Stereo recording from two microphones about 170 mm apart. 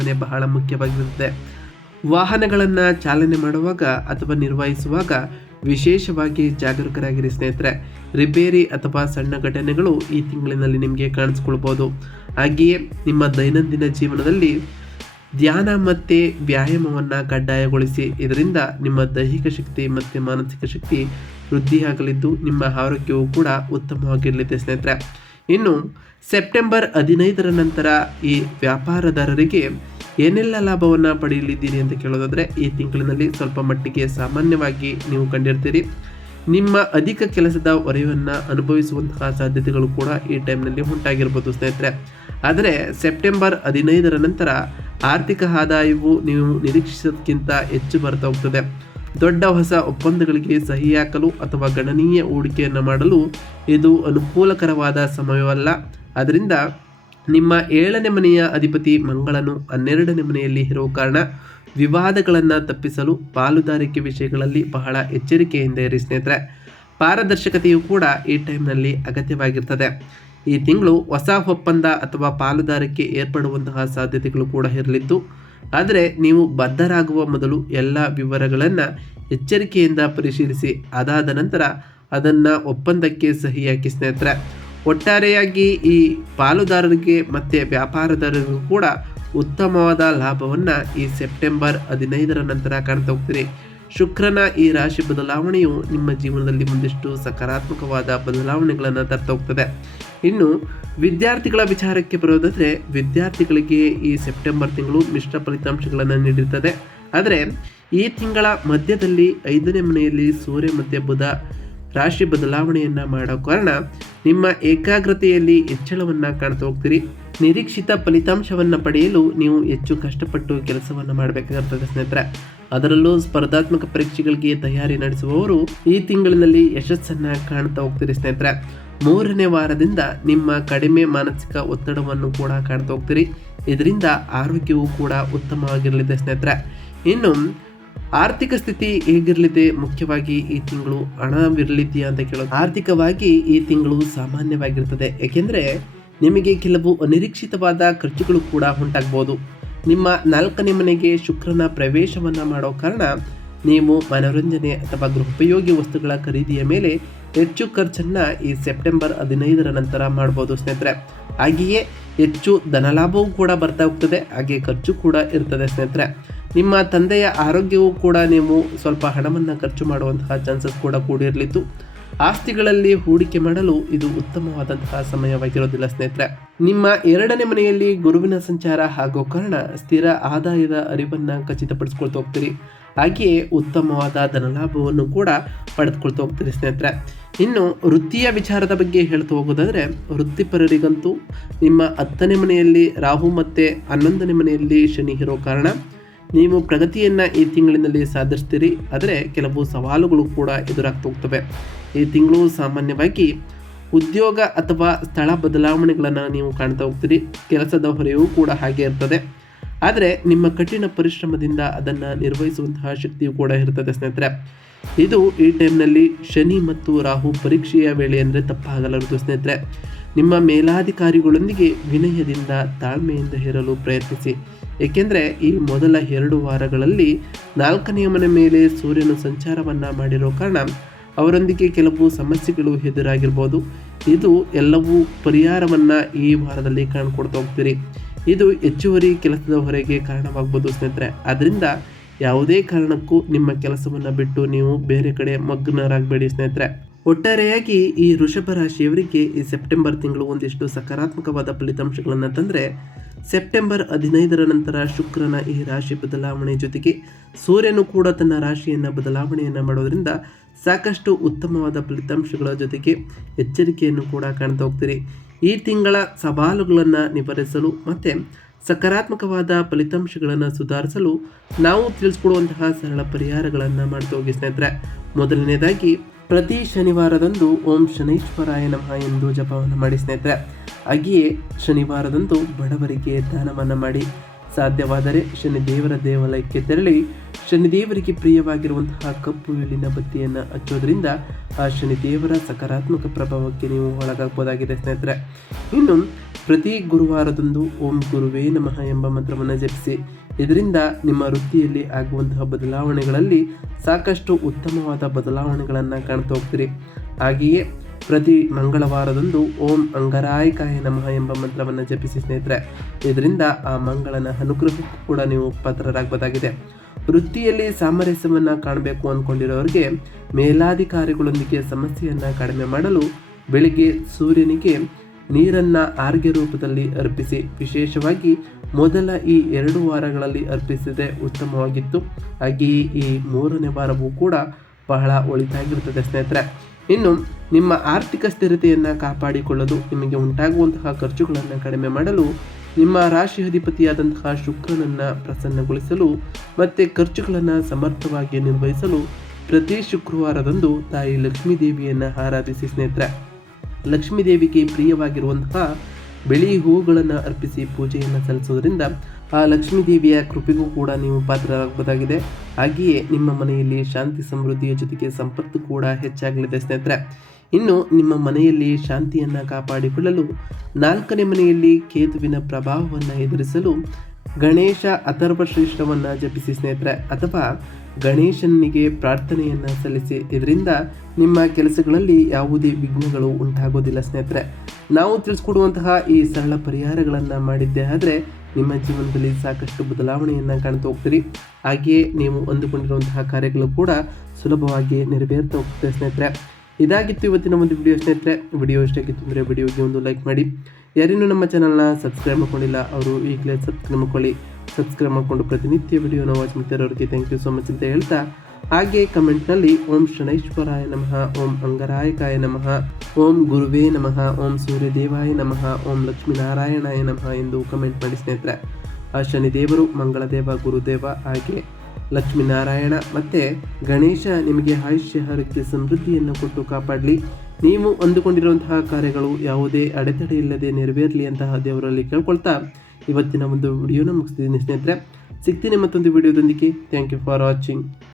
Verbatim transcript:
ಬಹಳ ಮುಖ್ಯವಾಗಿರುತ್ತದೆ. ವಾಹನಗಳನ್ನು ಚಾಲನೆ ಮಾಡುವಾಗ ಅಥವಾ ನಿರ್ವಹಿಸುವಾಗ ವಿಶೇಷವಾಗಿ ಜಾಗರೂಕರಾಗಿರಿ ಸ್ನೇಹಿತರೆ. ರಿಪೇರಿ ಅಥವಾ ಸಣ್ಣ ಘಟನೆಗಳು ಈ ತಿಂಗಳಿನಲ್ಲಿ ನಿಮಗೆ ಕಾಣಿಸ್ಕೊಳ್ಬೋದು. ಹಾಗೆಯೇ ನಿಮ್ಮ ದೈನಂದಿನ ಜೀವನದಲ್ಲಿ ಧ್ಯಾನ ಮತ್ತು ವ್ಯಾಯಾಮವನ್ನು ಕಡ್ಡಾಯಗೊಳಿಸಿ. ಇದರಿಂದ ನಿಮ್ಮ ದೈಹಿಕ ಶಕ್ತಿ ಮತ್ತು ಮಾನಸಿಕ ಶಕ್ತಿ ವೃದ್ಧಿಯಾಗಲಿದ್ದು ನಿಮ್ಮ ಆರೋಗ್ಯವು ಕೂಡ ಉತ್ತಮವಾಗಿರಲಿದೆ ಸ್ನೇಹಿತರೆ. ಇನ್ನು ಸೆಪ್ಟೆಂಬರ್ ಹದಿನೈದರ ನಂತರ ಈ ವ್ಯಾಪಾರದಾರರಿಗೆ ಏನೆಲ್ಲ ಲಾಭವನ್ನು ಪಡೆಯಲಿದ್ದೀರಿ ಅಂತ ಕೇಳೋದಾದರೆ, ಈ ತಿಂಗಳಿನಲ್ಲಿ ಸ್ವಲ್ಪ ಮಟ್ಟಿಗೆ ಸಾಮಾನ್ಯವಾಗಿ ನೀವು ಕಂಡಿರ್ತೀರಿ. ನಿಮ್ಮ ಅಧಿಕ ಕೆಲಸದ ಹೊರೆಯನ್ನು ಅನುಭವಿಸುವಂತಹ ಸಾಧ್ಯತೆಗಳು ಕೂಡ ಈ ಟೈಮ್ನಲ್ಲಿ ಉಂಟಾಗಿರ್ಬೋದು ಸ್ನೇಹಿತರೆ. ಆದರೆ ಸೆಪ್ಟೆಂಬರ್ ಹದಿನೈದರ ನಂತರ ಆರ್ಥಿಕ ಆದಾಯವು ನೀವು ನಿರೀಕ್ಷಿಸೋದಕ್ಕಿಂತ ಹೆಚ್ಚು ಬರ್ತಾ ಹೋಗ್ತದೆ. ದೊಡ್ಡ ಹೊಸ ಒಪ್ಪಂದಗಳಿಗೆ ಸಹಿ ಹಾಕಲು ಅಥವಾ ಗಣನೀಯ ಹೂಡಿಕೆಯನ್ನು ಮಾಡಲು ಇದು ಅನುಕೂಲಕರವಾದ ಸಮಯವಲ್ಲ. ಆದ್ದರಿಂದ ನಿಮ್ಮ ಏಳನೇ ಮನೆಯ ಅಧಿಪತಿ ಮಂಗಳನು ಹನ್ನೆರಡನೇ ಮನೆಯಲ್ಲಿ ಇರುವ ಕಾರಣ ವಿವಾದಗಳನ್ನು ತಪ್ಪಿಸಲು ಪಾಲುದಾರಿಕೆ ವಿಷಯಗಳಲ್ಲಿ ಬಹಳ ಎಚ್ಚರಿಕೆಯಿಂದ ಇರಿ ಸ್ನೇಹಿತರೆ. ಪಾರದರ್ಶಕತೆಯು ಕೂಡ ಈ ಟೈಮ್ನಲ್ಲಿ ಅಗತ್ಯವಾಗಿರ್ತದೆ. ಈ ತಿಂಗಳು ಹೊಸ ಒಪ್ಪಂದ ಅಥವಾ ಪಾಲುದಾರಿಕೆ ಏರ್ಪಡುವಂತಹ ಸಾಧ್ಯತೆಗಳು ಕೂಡ ಇರಲಿದ್ದು, ಆದರೆ ನೀವು ಬದ್ಧರಾಗುವ ಮೊದಲು ಎಲ್ಲ ವಿವರಗಳನ್ನು ಎಚ್ಚರಿಕೆಯಿಂದ ಪರಿಶೀಲಿಸಿ ಅದಾದ ನಂತರ ಅದನ್ನು ಒಪ್ಪಂದಕ್ಕೆ ಸಹಿ ಹಾಕಿ ಸ್ನೇಹಿತರೆ. ಒಟ್ಟಾರೆಯಾಗಿ ಈ ಪಾಲುದಾರರಿಗೆ ಮತ್ತು ವ್ಯಾಪಾರದಾರರಿಗೂ ಕೂಡ ಉತ್ತಮವಾದ ಲಾಭವನ್ನು ಈ ಸೆಪ್ಟೆಂಬರ್ ಹದಿನೈದರ ನಂತರ ಕಾಣ್ತಾ ಹೋಗ್ತೀರಿ. ಶುಕ್ರನ ಈ ರಾಶಿ ಬದಲಾವಣೆಯು ನಿಮ್ಮ ಜೀವನದಲ್ಲಿ ಒಂದಿಷ್ಟು ಸಕಾರಾತ್ಮಕವಾದ ಬದಲಾವಣೆಗಳನ್ನು ತರ್ತಾ ಹೋಗ್ತದೆ. ಇನ್ನು ವಿದ್ಯಾರ್ಥಿಗಳ ವಿಚಾರಕ್ಕೆ ಬರೋದಾದರೆ, ವಿದ್ಯಾರ್ಥಿಗಳಿಗೆ ಈ ಸೆಪ್ಟೆಂಬರ್ ತಿಂಗಳು ಮಿಶ್ರ ಫಲಿತಾಂಶಗಳನ್ನು ನೀಡಿರ್ತದೆ. ಆದರೆ ಈ ತಿಂಗಳ ಮಧ್ಯದಲ್ಲಿ ಐದನೇ ಮನೆಯಲ್ಲಿ ಸೂರ್ಯ ಮತ್ತು ಬುಧ ರಾಶಿ ಬದಲಾವಣೆಯನ್ನು ಮಾಡೋ ಕಾರಣ ನಿಮ್ಮ ಏಕಾಗ್ರತೆಯಲ್ಲಿ ಹೆಚ್ಚಳವನ್ನು ಕಾಣ್ತಾ ಹೋಗ್ತೀರಿ. ನಿರೀಕ್ಷಿತ ಫಲಿತಾಂಶವನ್ನು ಪಡೆಯಲು ನೀವು ಹೆಚ್ಚು ಕಷ್ಟಪಟ್ಟು ಕೆಲಸವನ್ನು ಮಾಡಬೇಕಾಗಿರ್ತದೆ ಸ್ನೇಹಿತರೆ. ಅದರಲ್ಲೂ ಸ್ಪರ್ಧಾತ್ಮಕ ಪರೀಕ್ಷೆಗಳಿಗೆ ತಯಾರಿ ನಡೆಸುವವರು ಈ ತಿಂಗಳಿನಲ್ಲಿ ಯಶಸ್ಸನ್ನು ಕಾಣ್ತಾ ಹೋಗ್ತೀರಿ ಸ್ನೇಹಿತರೆ. ಮೂರನೇ ವಾರದಿಂದ ನಿಮ್ಮ ಕಡಿಮೆ ಮಾನಸಿಕ ಒತ್ತಡವನ್ನು ಕೂಡ ಕಾಣ್ತಾ ಹೋಗ್ತೀರಿ. ಇದರಿಂದ ಆರೋಗ್ಯವು ಕೂಡ ಉತ್ತಮವಾಗಿರಲಿದೆ ಸ್ನೇಹಿತರೆ. ಇನ್ನು ಆರ್ಥಿಕ ಸ್ಥಿತಿ ಹೇಗಿರಲಿದೆ, ಮುಖ್ಯವಾಗಿ ಈ ತಿಂಗಳು ಹಣವಿರಲಿದೆಯಾ ಅಂತ ಕೇಳೋದು. ಆರ್ಥಿಕವಾಗಿ ಈ ತಿಂಗಳು ಸಾಮಾನ್ಯವಾಗಿರ್ತದೆ. ಏಕೆಂದರೆ ನಿಮಗೆ ಕೆಲವು ಅನಿರೀಕ್ಷಿತವಾದ ಖರ್ಚುಗಳು ಕೂಡ ಉಂಟಾಗ್ಬೋದು. ನಿಮ್ಮ ನಾಲ್ಕನೇ ಮನೆಗೆ ಶುಕ್ರನ ಪ್ರವೇಶವನ್ನು ಮಾಡೋ ಕಾರಣ ನೀವು ಮನೋರಂಜನೆ ಅಥವಾ ಗೃಹೋಪಯೋಗಿ ವಸ್ತುಗಳ ಖರೀದಿಯ ಮೇಲೆ ಹೆಚ್ಚು ಖರ್ಚನ್ನು ಈ ಸೆಪ್ಟೆಂಬರ್ ಹದಿನೈದರ ನಂತರ ಮಾಡ್ಬೋದು ಸ್ನೇಹಿತರೆ. ಹಾಗೆಯೇ ಹೆಚ್ಚು ಧನಲಾಭವೂ ಕೂಡ ಬರ್ತಾ ಹೋಗ್ತದೆ, ಹಾಗೆ ಖರ್ಚು ಕೂಡ ಇರ್ತದೆ ಸ್ನೇಹಿತರೆ. ನಿಮ್ಮ ತಂದೆಯ ಆರೋಗ್ಯವೂ ಕೂಡ ನೀವು ಸ್ವಲ್ಪ ಹಣವನ್ನು ಖರ್ಚು ಮಾಡುವಂತಹ ಚಾನ್ಸಸ್ ಕೂಡ ಕೂಡಿರಲಿದ್ದು, ಆಸ್ತಿಗಳಲ್ಲಿ ಹೂಡಿಕೆ ಮಾಡಲು ಇದು ಉತ್ತಮವಾದಂತಹ ಸಮಯವಾಗಿರೋದಿಲ್ಲ ಸ್ನೇಹಿತರೆ. ನಿಮ್ಮ ಎರಡನೇ ಮನೆಯಲ್ಲಿ ಗುರುವಿನ ಸಂಚಾರ ಆಗೋ ಕಾರಣ ಸ್ಥಿರ ಆದಾಯದ ಅರಿವನ್ನು ಖಚಿತಪಡಿಸ್ಕೊಳ್ತಾ ಹೋಗ್ತೀರಿ. ಹಾಗೆಯೇ ಉತ್ತಮವಾದ ಧನಲಾಭವನ್ನು ಕೂಡ ಪಡೆದುಕೊಳ್ತಾ ಹೋಗ್ತೀರಿ ಸ್ನೇಹಿತರೆ. ಇನ್ನು ವೃತ್ತಿಯ ವಿಚಾರದ ಬಗ್ಗೆ ಹೇಳ್ತಾ ಹೋಗೋದಾದರೆ, ವೃತ್ತಿಪರರಿಗಂತೂ ನಿಮ್ಮ ಹತ್ತನೇ ಮನೆಯಲ್ಲಿ ರಾಹು ಮತ್ತು ಹನ್ನೊಂದನೇ ಮನೆಯಲ್ಲಿ ಶನಿ ಇರೋ ಕಾರಣ ನೀವು ಪ್ರಗತಿಯನ್ನು ಈ ತಿಂಗಳಿನಲ್ಲಿ ಸಾಧಿಸ್ತೀರಿ. ಆದರೆ ಕೆಲವು ಸವಾಲುಗಳು ಕೂಡ ಎದುರಾಗ್ತಾ ಹೋಗ್ತವೆ. ಈ ತಿಂಗಳು ಸಾಮಾನ್ಯವಾಗಿ ಉದ್ಯೋಗ ಅಥವಾ ಸ್ಥಳ ಬದಲಾವಣೆಗಳನ್ನು ನೀವು ಕಾಣ್ತಾ ಹೋಗ್ತೀರಿ. ಕೆಲಸದ ಹೊರೆಯೂ ಕೂಡ ಹಾಗೆ ಇರ್ತದೆ. ಆದರೆ ನಿಮ್ಮ ಕಠಿಣ ಪರಿಶ್ರಮದಿಂದ ಅದನ್ನು ನಿರ್ವಹಿಸುವಂತಹ ಶಕ್ತಿಯೂ ಕೂಡ ಇರ್ತದೆ ಸ್ನೇಹಿತರೆ. ಇದು ಈ ಟೈಮ್ನಲ್ಲಿ ಶನಿ ಮತ್ತು ರಾಹು ಪರೀಕ್ಷೆಯ ವೇಳೆ ಅಂದರೆ ತಪ್ಪಾಗಲಾರದು ಸ್ನೇಹಿತರೆ. ನಿಮ್ಮ ಮೇಲಾಧಿಕಾರಿಗಳೊಂದಿಗೆ ವಿನಯದಿಂದ ತಾಳ್ಮೆಯಿಂದ ಇರಲು ಪ್ರಯತ್ನಿಸಿ, ಏಕೆಂದರೆ ಈ ಮೊದಲ ಎರಡು ವಾರಗಳಲ್ಲಿ ನಾಲ್ಕನೆಯ ಮನೆ ಮೇಲೆ ಸೂರ್ಯನು ಸಂಚಾರವನ್ನು ಮಾಡಿರೋ ಕಾರಣ ಅವರೊಂದಿಗೆ ಕೆಲವು ಸಮಸ್ಯೆಗಳು ಎದುರಾಗಿರ್ಬೋದು. ಇದು ಎಲ್ಲವೂ ಪರಿಹಾರವನ್ನು ಈ ವಾರದಲ್ಲಿ ಕಾಣ್ಕೊಡ್ತಾ ಹೋಗ್ತೀರಿ. ಇದು ಹೆಚ್ಚುವರಿ ಕೆಲಸದ ಹೊರಗೆ ಕಾರಣವಾಗ್ಬೋದು ಸ್ನೇಹಿತರೆ. ಆದ್ದರಿಂದ ಯಾವುದೇ ಕಾರಣಕ್ಕೂ ನಿಮ್ಮ ಕೆಲಸವನ್ನು ಬಿಟ್ಟು ನೀವು ಬೇರೆ ಕಡೆ ಮಗ್ನರಾಗಬೇಡಿ ಸ್ನೇಹಿತರೆ. ಒಟ್ಟಾರೆಯಾಗಿ ಈ ವೃಷಭ ರಾಶಿಯವರಿಗೆ ಈ ಸೆಪ್ಟೆಂಬರ್ ತಿಂಗಳು ಒಂದಿಷ್ಟು ಸಕಾರಾತ್ಮಕವಾದ ಫಲಿತಾಂಶಗಳನ್ನು ತಂದರೆ, ಸೆಪ್ಟೆಂಬರ್ ಹದಿನೈದರ ನಂತರ ಶುಕ್ರನ ಈ ರಾಶಿ ಬದಲಾವಣೆ ಜೊತೆಗೆ ಸೂರ್ಯನು ಕೂಡ ತನ್ನ ರಾಶಿಯನ್ನು ಬದಲಾವಣೆಯನ್ನು ಮಾಡೋದ್ರಿಂದ ಸಾಕಷ್ಟು ಉತ್ತಮವಾದ ಫಲಿತಾಂಶಗಳ ಜೊತೆಗೆ ಎಚ್ಚರಿಕೆಯನ್ನು ಕೂಡ ಕಾಣ್ತಾ ಹೋಗ್ತೀರಿ. ಈ ತಿಂಗಳ ಸವಾಲುಗಳನ್ನು ನಿವಾರಿಸಲು ಮತ್ತು ಸಕಾರಾತ್ಮಕವಾದ ಫಲಿತಾಂಶಗಳನ್ನು ಸುಧಾರಿಸಲು ನಾವು ತಿಳಿಸ್ಕೊಡುವಂತಹ ಸರಳ ಪರಿಹಾರಗಳನ್ನು ಮಾಡ್ತಾ ಹೋಗಿ ಸ್ನೇಹಿತರೆ. ಮೊದಲನೇದಾಗಿ ಪ್ರತಿ ಶನಿವಾರದಂದು ಓಂ ಶನೈಶ್ವರಾಯ ನಮಃ ಎಂದು ಜಪವನ್ನು ಮಾಡಿ ಸ್ನೇಹಿತರೆ. ಹಾಗೆಯೇ ಶನಿವಾರದಂದು ಬಡವರಿಗೆ ದಾನವನ್ನು ಮಾಡಿ, ಸಾಧ್ಯವಾದರೆ ಶನಿದೇವರ ದೇವಾಲಯಕ್ಕೆ ತೆರಳಿ ಶನಿದೇವರಿಗೆ ಪ್ರಿಯವಾಗಿರುವಂತಹ ಕಪ್ಪು ಎಳ್ಳಿನ ಬತ್ತಿಯನ್ನು ಹಚ್ಚೋದ್ರಿಂದ ಆ ಶನಿದೇವರ ಸಕಾರಾತ್ಮಕ ಪ್ರಭಾವಕ್ಕೆ ನೀವು ಒಳಗಾಗಬಹುದಾಗಿದೆ ಸ್ನೇಹಿತರೆ. ಇನ್ನು ಪ್ರತಿ ಗುರುವಾರದಂದು ಓಂ ಗುರುವೇ ನಮಃ ಎಂಬ ಮಂತ್ರವನ್ನು ಜಪಿಸಿ. ಇದರಿಂದ ನಿಮ್ಮ ವೃತ್ತಿಯಲ್ಲಿ ಆಗುವಂತಹ ಬದಲಾವಣೆಗಳಲ್ಲಿ ಸಾಕಷ್ಟು ಉತ್ತಮವಾದ ಬದಲಾವಣೆಗಳನ್ನು ಕಾಣ್ತಾ ಹೋಗ್ತೀರಿ. ಹಾಗೆಯೇ ಪ್ರತಿ ಮಂಗಳವಾರದಂದು ಓಂ ಅಂಗರಾಯಕಾಯ ನಮಃ ಎಂಬ ಮಂತ್ರವನ್ನು ಜಪಿಸಿ ಸ್ನೇಹಿತರೆ. ಇದರಿಂದ ಆ ಮಂಗಳನ ಅನುಗ್ರಹಕ್ಕೂ ಕೂಡ ನೀವು ಪಾತ್ರರಾಗಬಹುದಾಗಿದೆ. ವೃತ್ತಿಯಲ್ಲಿ ಸಾಮರಸ್ಯವನ್ನು ಕಾಣಬೇಕು ಅಂದ್ಕೊಂಡಿರೋರಿಗೆ ಮೇಲಾಧಿಕಾರಿಗಳೊಂದಿಗೆ ಸಮಸ್ಯೆಯನ್ನು ಕಡಿಮೆ ಮಾಡಲು ಬೆಳಿಗ್ಗೆ ಸೂರ್ಯನಿಗೆ ನೀರನ್ನು ಆರ್ಘ್ಯ ರೂಪದಲ್ಲಿ ಅರ್ಪಿಸಿ. ವಿಶೇಷವಾಗಿ ಮೊದಲ ಈ ಎರಡು ವಾರಗಳಲ್ಲಿ ಅರ್ಪಿಸಿದೆ ಉತ್ತಮವಾಗಿತ್ತು. ಹಾಗೆಯೇ ಈ ಮೂರನೇ ವಾರವೂ ಕೂಡ ಬಹಳ ಒಳಿತಾಗಿರುತ್ತದೆ ಸ್ನೇಹಿತರೆ. ಇನ್ನು ನಿಮ್ಮ ಆರ್ಥಿಕ ಸ್ಥಿರತೆಯನ್ನು ಕಾಪಾಡಿಕೊಳ್ಳಲು, ನಿಮಗೆ ಉಂಟಾಗುವಂತಹ ಖರ್ಚುಗಳನ್ನು ಕಡಿಮೆ ಮಾಡಲು, ನಿಮ್ಮ ರಾಶಿ ಅಧಿಪತಿಯಾದಂತಹ ಶುಕ್ರನನ್ನು ಪ್ರಸನ್ನಗೊಳಿಸಲು ಮತ್ತು ಖರ್ಚುಗಳನ್ನು ಸಮರ್ಥವಾಗಿ ನಿರ್ವಹಿಸಲು ಪ್ರತಿ ಶುಕ್ರವಾರದಂದು ತಾಯಿ ಲಕ್ಷ್ಮೀ ದೇವಿಯನ್ನು ಆರಾಧಿಸಿ ಸ್ನೇಹಿತರೆ. ಲಕ್ಷ್ಮೀ ದೇವಿಗೆ ಪ್ರಿಯವಾಗಿರುವಂತಹ ಬಿಳಿ ಹೂವುಗಳನ್ನು ಅರ್ಪಿಸಿ ಪೂಜೆಯನ್ನು ಸಲ್ಲಿಸೋದ್ರಿಂದ ಆ ಲಕ್ಷ್ಮೀ ದೇವಿಯ ಕೃಪೆಗೂ ಕೂಡ ನೀವು ಪಾತ್ರರಾಗಬಹುದಾಗಿದೆ. ಹಾಗೆಯೇ ನಿಮ್ಮ ಮನೆಯಲ್ಲಿ ಶಾಂತಿ ಸಮೃದ್ಧಿಯ ಜೊತೆಗೆ ಸಂಪತ್ತು ಕೂಡ ಹೆಚ್ಚಾಗಲಿದೆ ಸ್ನೇಹಿತರೆ. ಇನ್ನು ನಿಮ್ಮ ಮನೆಯಲ್ಲಿ ಶಾಂತಿಯನ್ನು ಕಾಪಾಡಿಕೊಳ್ಳಲು, ನಾಲ್ಕನೇ ಮನೆಯಲ್ಲಿ ಕೇತುವಿನ ಪ್ರಭಾವವನ್ನು ಎದುರಿಸಲು ಗಣೇಶ ಅಥರ್ವ ಶ್ರೇಷ್ಠವನ್ನು ಜಪಿಸಿ ಸ್ನೇಹಿತರೆ, ಅಥವಾ ಗಣೇಶನಿಗೆ ಪ್ರಾರ್ಥನೆಯನ್ನು ಸಲ್ಲಿಸಿ. ಇದರಿಂದ ನಿಮ್ಮ ಕೆಲಸಗಳಲ್ಲಿ ಯಾವುದೇ ವಿಘ್ನಗಳು ಉಂಟಾಗೋದಿಲ್ಲ ಸ್ನೇಹಿತರೆ. ನಾವು ತಿಳಿಸ್ಕೊಡುವಂತಹ ಈ ಸರಳ ಪರಿಹಾರಗಳನ್ನು ಮಾಡಿದ್ದೇ ಆದರೆ ನಿಮ್ಮ ಜೀವನದಲ್ಲಿ ಸಾಕಷ್ಟು ಬದಲಾವಣೆಯನ್ನು ಕಾಣ್ತಾ ಹೋಗ್ತೀರಿ. ಹಾಗೆಯೇ ನೀವು ಅಂದುಕೊಂಡಿರುವಂತಹ ಕಾರ್ಯಗಳು ಕೂಡ ಸುಲಭವಾಗಿ ನೆರವೇರ್ತಾ ಹೋಗ್ತದೆ ಸ್ನೇಹಿತರೆ. ಇದಾಗಿತ್ತು ಇವತ್ತಿನ ಒಂದು ವಿಡಿಯೋ ಸ್ನೇಹಿತರೆ. ವಿಡಿಯೋ ಇಷ್ಟ ಆಗಿತ್ತು ಅಂದರೆ ವಿಡಿಯೋಗೆ ಒಂದು ಲೈಕ್ ಮಾಡಿ. ಯಾರೇನೂ ನಮ್ಮ ಚಾನಲ್ನ ಸಬ್ಸ್ಕ್ರೈಬ್ ಮಾಡ್ಕೊಂಡಿಲ್ಲ ಅವರು ಈಗಲೇ ಸಬ್ಸ್ಕ್ರೈಬ್ ಮಾಡ್ಕೊಳ್ಳಿ. ಸಬ್ಸ್ಕ್ರೈಬ್ ಮಾಡಿಕೊಂಡು ಪ್ರತಿನಿತ್ಯ ವಿಡಿಯೋನ watch ಮಾಡ್ತಿರೋರಿಗೆ thank you so much ಅಂತ ಹೇಳ್ತಾ, ಹಾಗೆ ಕಮೆಂಟ್ನಲ್ಲಿ ಓಂ ಶನೈಶ್ವರಾಯ ನಮಃ, ಓಂ ಅಂಗರಾಯಕಾಯ ನಮಃ, ಓಂ ಗುರುವೇ ನಮಃ, ಓಂ ಸೂರ್ಯದೇವಾಯ ನಮಃ, ಓಂ ಲಕ್ಷ್ಮೀನಾರಾಯಣಾಯ ನಮಃ ಎಂದು ಕಮೆಂಟ್ ಮಾಡಿ ಸ್ನೇಹಿತರೆ. ಆ ಶನಿದೇವರು, ಮಂಗಳದೇವ, ಗುರುದೇವ, ಹಾಗೆ ಲಕ್ಷ್ಮೀನಾರಾಯಣ ಮತ್ತು ಗಣೇಶ ನಿಮಗೆ ಆಯುಷ್ಯ ಆರೋಗ್ಯ ಸಮೃದ್ಧಿಯನ್ನು ಕೊಟ್ಟು ಕಾಪಾಡಲಿ. ನೀವು ಅಂದುಕೊಂಡಿರುವಂತಹ ಕಾರ್ಯಗಳು ಯಾವುದೇ ಅಡೆತಡೆ ಇಲ್ಲದೆ ನೆರವೇರಲಿ ಅಂತಹ ದೇವರಲ್ಲಿ ಕೇಳ್ಕೊಳ್ತಾ ಇವತ್ತಿನ ಒಂದು ವಿಡಿಯೋನ ಮುಗಿಸ್ತಿದ್ದೀನಿ ಸ್ನೇಹಿತರೆ. ಸಿಗ್ತೀನಿ ಮತ್ತೊಂದು ವಿಡಿಯೋದೊಂದಿಗೆ. Thank you for watching.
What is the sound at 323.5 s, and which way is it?
Speech, 10° left (ahead or behind).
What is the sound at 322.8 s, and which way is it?
Speech, centre (ahead or behind).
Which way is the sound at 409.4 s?
15° left (ahead or behind).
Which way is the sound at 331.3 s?
Centre (ahead or behind).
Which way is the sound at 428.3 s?
15° left (ahead or behind).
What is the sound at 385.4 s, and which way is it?
Speech, 10° left (ahead or behind).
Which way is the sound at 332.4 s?
10° left (ahead or behind).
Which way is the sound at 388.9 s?
Centre (ahead or behind).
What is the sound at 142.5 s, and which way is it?
A man's voice, 15° left (ahead or behind).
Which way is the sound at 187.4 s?
5° right (ahead or behind).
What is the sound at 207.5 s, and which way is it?
Speech, centre (ahead or behind).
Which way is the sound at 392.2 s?
Centre (ahead or behind).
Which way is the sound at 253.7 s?
15° left (ahead or behind).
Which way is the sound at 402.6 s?
15° left (ahead or behind).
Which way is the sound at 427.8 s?
Centre (ahead or behind).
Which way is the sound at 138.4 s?
Centre (ahead or behind).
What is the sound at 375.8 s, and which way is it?
Speech, centre (ahead or behind).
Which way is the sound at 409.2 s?
Centre (ahead or behind).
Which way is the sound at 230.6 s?
Centre (ahead or behind).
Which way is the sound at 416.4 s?
15° left (ahead or behind).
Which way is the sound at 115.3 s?
5° left (ahead or behind).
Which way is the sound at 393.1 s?
10° left (ahead or behind).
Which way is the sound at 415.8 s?
Centre (ahead or behind).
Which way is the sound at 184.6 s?
5° left (ahead or behind).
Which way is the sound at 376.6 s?
15° left (ahead or behind).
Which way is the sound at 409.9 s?
Centre (ahead or behind).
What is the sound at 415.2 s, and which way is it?
Speech, 15° left (ahead or behind).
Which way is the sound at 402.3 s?
Centre (ahead or behind).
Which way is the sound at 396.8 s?
10° left (ahead or behind).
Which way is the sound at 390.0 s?
15° left (ahead or behind).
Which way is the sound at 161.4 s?
10° left (ahead or behind).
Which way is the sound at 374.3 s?
15° left (ahead or behind).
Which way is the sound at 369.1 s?
5° left (ahead or behind).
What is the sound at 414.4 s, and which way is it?
Speech, 5° left (ahead or behind).